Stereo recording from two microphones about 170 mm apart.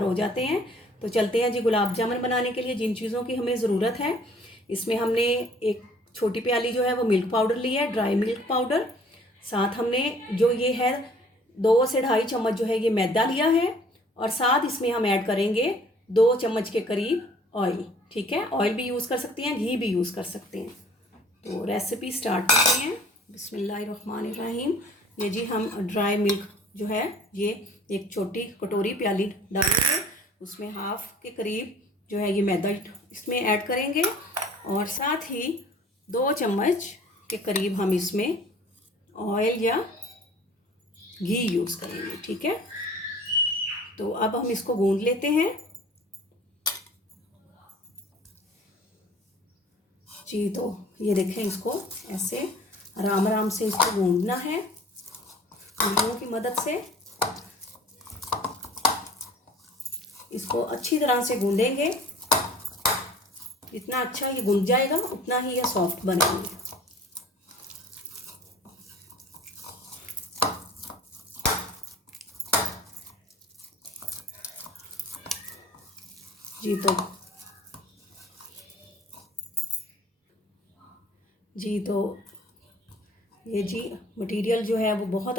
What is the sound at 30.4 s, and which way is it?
Speech, 50° left (ahead or behind).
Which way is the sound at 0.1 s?
35° left (ahead or behind).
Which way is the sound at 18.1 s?
35° left (ahead or behind).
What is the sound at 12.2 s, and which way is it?
A woman's voice, 30° left (ahead or behind).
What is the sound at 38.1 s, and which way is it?
Speech, 55° left (ahead or behind).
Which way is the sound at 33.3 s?
55° left (ahead or behind).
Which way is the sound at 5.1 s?
35° left (ahead or behind).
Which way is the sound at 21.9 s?
35° left (ahead or behind).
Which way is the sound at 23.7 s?
45° left (ahead or behind).